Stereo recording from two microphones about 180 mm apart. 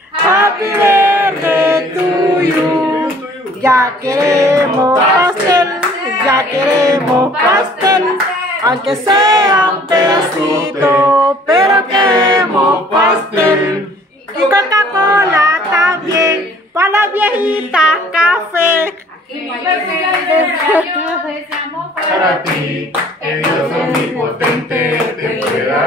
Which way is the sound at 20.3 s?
10° right (ahead or behind).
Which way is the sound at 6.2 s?
20° right (ahead or behind).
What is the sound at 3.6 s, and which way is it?
Child singing, 15° right (ahead or behind).